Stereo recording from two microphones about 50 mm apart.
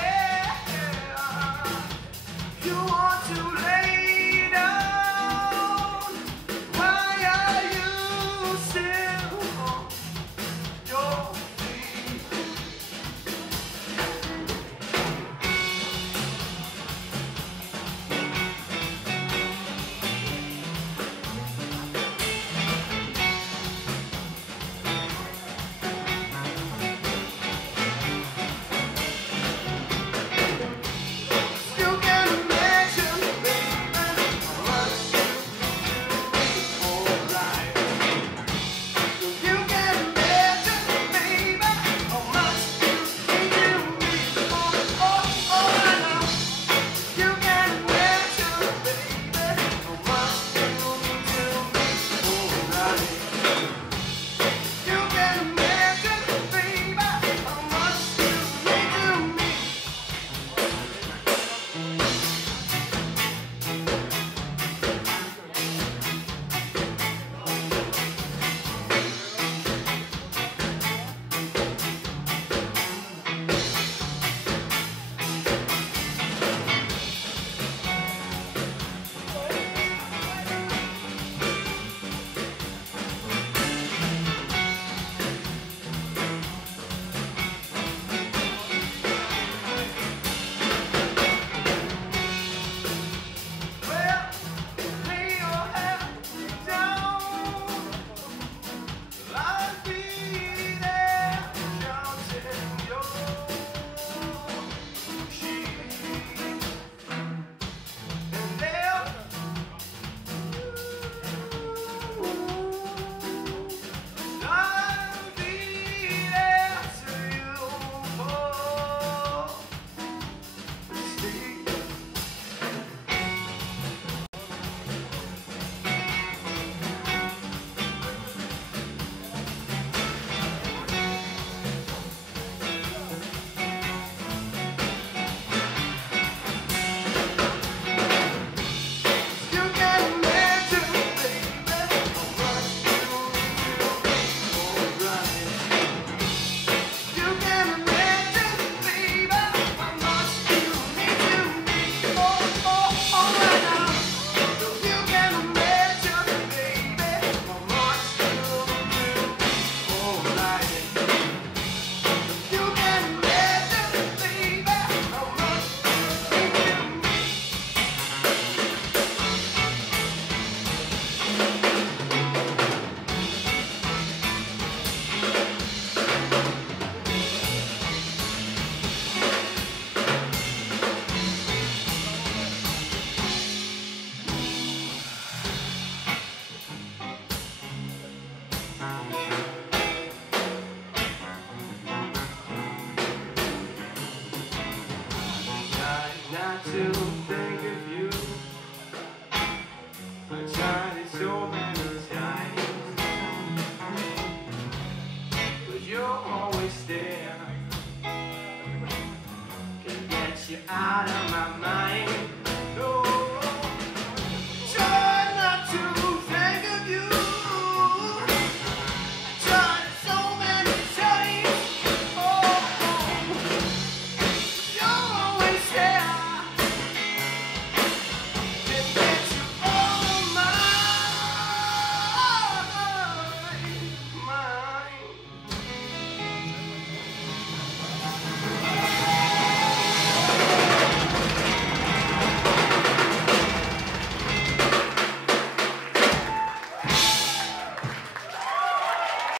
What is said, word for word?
You want to lay down. Why are you still on your feet? Not to think of you. I tried it so many times, but you're always there. Can't get you out of my mind. No, try not to think of you. I tried it so many times. Oh, oh. You're always there.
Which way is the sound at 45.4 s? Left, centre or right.
Centre.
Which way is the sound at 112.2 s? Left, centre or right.
Centre.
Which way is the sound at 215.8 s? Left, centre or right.
Centre.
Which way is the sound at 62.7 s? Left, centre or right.
Centre.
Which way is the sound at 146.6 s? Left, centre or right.
Centre.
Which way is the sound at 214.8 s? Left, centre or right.
Centre.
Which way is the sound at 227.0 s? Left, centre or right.
Centre.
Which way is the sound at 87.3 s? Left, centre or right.
Centre.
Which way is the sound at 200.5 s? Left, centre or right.
Centre.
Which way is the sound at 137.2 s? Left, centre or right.
Centre.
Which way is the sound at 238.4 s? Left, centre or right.
Centre.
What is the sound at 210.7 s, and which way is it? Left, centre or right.
Music, centre.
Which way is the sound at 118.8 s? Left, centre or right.
Centre.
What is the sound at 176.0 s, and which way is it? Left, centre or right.
Drum, centre.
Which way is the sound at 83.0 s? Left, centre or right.
Centre.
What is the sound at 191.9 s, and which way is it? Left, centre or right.
Music, centre.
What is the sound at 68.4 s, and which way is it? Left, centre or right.
Music, centre.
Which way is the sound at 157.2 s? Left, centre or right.
Centre.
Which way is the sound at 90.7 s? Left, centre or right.
Centre.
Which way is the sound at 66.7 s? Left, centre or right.
Centre.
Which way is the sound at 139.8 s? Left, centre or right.
Centre.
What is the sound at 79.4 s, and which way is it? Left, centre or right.
Music, centre.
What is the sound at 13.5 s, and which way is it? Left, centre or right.
Music, centre.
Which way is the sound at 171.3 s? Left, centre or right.
Centre.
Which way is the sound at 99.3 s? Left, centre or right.
Centre.